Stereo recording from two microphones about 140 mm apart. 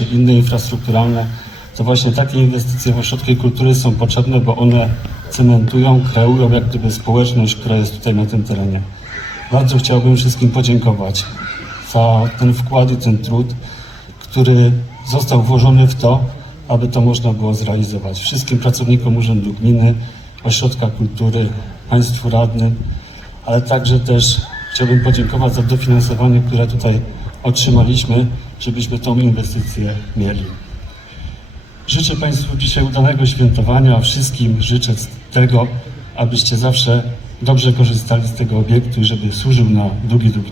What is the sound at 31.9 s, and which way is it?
A man's voice, 50° left (ahead or behind).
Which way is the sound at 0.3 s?
45° left (ahead or behind).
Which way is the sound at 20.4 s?
50° left (ahead or behind).